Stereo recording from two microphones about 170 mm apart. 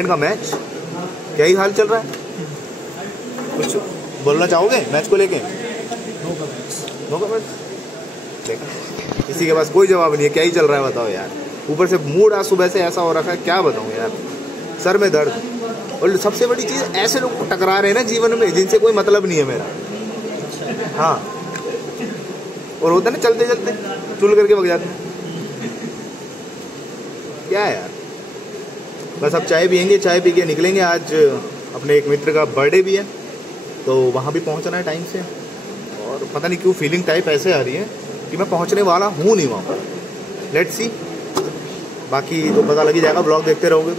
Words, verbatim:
का मैच क्या ही हाल चल रहा है? कुछ बोलना चाहोगे मैच को लेके? No comments. No comments. देखा किसी के पास कोई जवाब नहीं है, क्या ही चल रहा है बताओ यार। ऊपर से मूड आज सुबह से ऐसा हो रखा है, क्या बताऊं यार, सर में दर्द। और सबसे बड़ी चीज ऐसे लोग को टकरा रहे हैं ना जीवन में जिनसे कोई मतलब नहीं है मेरा। हाँ, और होता है ना चलते चलते चुल करके भग जाते हैं। क्या है यार, बस अब चाय पियेंगे, चाय पी के निकलेंगे। आज अपने एक मित्र का बर्थडे भी है तो वहाँ भी पहुँचना है टाइम से। और पता नहीं क्यों फीलिंग टाइप ऐसे आ रही है कि मैं पहुँचने वाला हूँ नहीं वहाँ पर। लेट्स सी, बाकी तो पता लग ही जाएगा, ब्लॉग देखते रहोगे तो।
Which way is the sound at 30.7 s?
Centre (ahead or behind).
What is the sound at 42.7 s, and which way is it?
A man's voice, 10° left (ahead or behind).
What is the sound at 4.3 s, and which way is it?
Speech, 20° left (ahead or behind).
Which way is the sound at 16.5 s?
5° left (ahead or behind).